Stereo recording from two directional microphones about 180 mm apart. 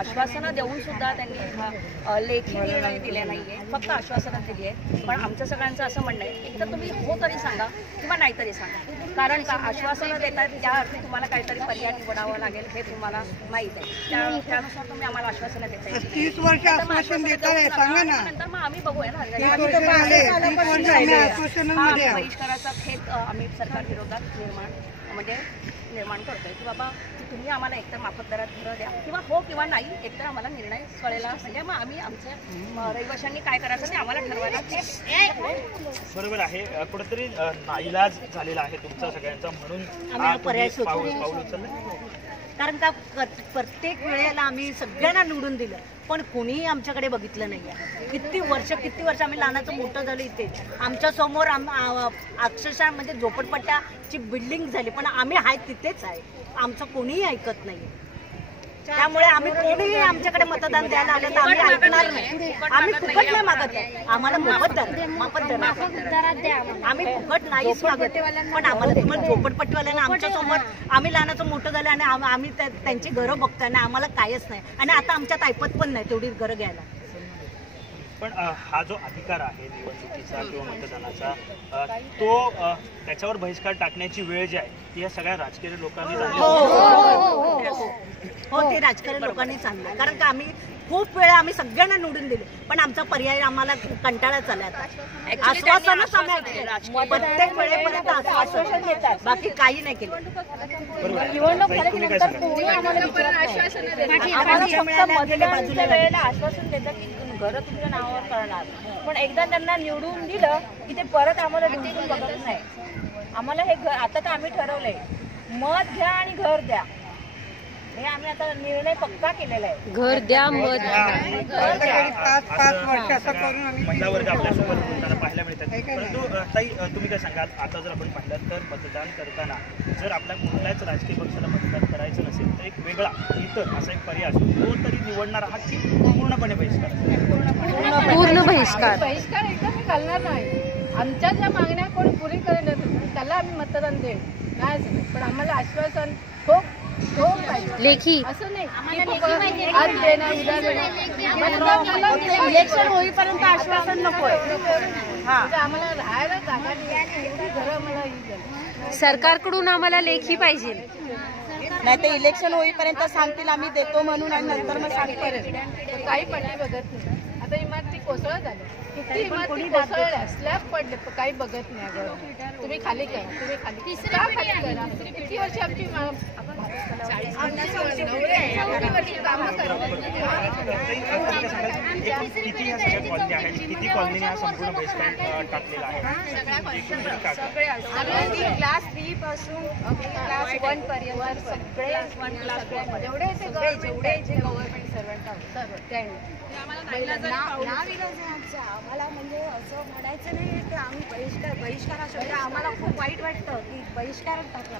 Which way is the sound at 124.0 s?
Centre (ahead or behind).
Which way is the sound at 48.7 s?
5° left (ahead or behind).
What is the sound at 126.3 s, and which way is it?
Speech, 15° left (ahead or behind).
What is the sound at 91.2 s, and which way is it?
Speech, 15° left (ahead or behind).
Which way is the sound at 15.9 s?
45° left (ahead or behind).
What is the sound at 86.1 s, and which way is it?
A man's voice, 10° left (ahead or behind).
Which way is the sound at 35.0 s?
45° left (ahead or behind).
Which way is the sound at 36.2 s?
Centre (ahead or behind).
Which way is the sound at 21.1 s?
40° left (ahead or behind).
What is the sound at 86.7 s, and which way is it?
Speech, 50° left (ahead or behind).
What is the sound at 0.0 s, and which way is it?
A woman's voice, 10° left (ahead or behind).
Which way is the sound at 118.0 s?
10° left (ahead or behind).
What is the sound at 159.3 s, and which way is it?
A woman's voice, 15° left (ahead or behind).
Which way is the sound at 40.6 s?
Centre (ahead or behind).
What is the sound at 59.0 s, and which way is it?
A woman's voice, 10° left (ahead or behind).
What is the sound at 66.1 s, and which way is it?
Speech, 40° left (ahead or behind).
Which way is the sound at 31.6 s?
20° left (ahead or behind).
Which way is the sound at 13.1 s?
15° left (ahead or behind).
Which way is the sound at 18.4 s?
5° left (ahead or behind).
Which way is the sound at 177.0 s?
40° right (ahead or behind).